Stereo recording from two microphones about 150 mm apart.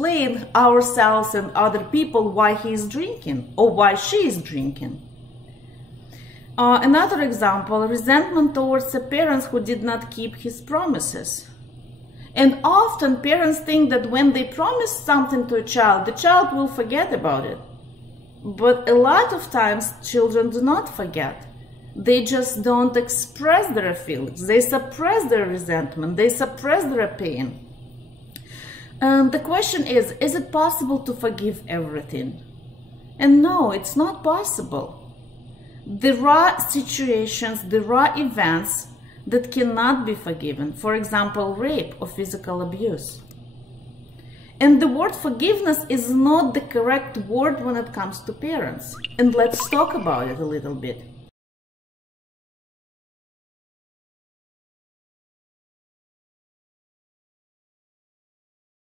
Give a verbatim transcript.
Blame ourselves and other people why he is drinking or why she is drinking. Uh, another example, resentment towards a parent who did not keep his promises. And often parents think that when they promise something to a child, the child will forget about it. But a lot of times children do not forget. They just don't express their feelings. They suppress their resentment. They suppress their pain. And the question is, is it possible to forgive everything? And no, it's not possible. There are situations, there are events that cannot be forgiven. For example, rape or physical abuse. And the word forgiveness is not the correct word when it comes to parents. And let's talk about it a little bit.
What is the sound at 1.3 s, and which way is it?
A woman's voice, 15° left (ahead or behind).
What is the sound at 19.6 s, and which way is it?
A woman's voice, 15° left (ahead or behind).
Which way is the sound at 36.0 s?
10° left (ahead or behind).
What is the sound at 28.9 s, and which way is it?
A woman's voice, 15° left (ahead or behind).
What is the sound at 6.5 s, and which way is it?
A woman's voice, 15° left (ahead or behind).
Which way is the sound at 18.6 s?
15° left (ahead or behind).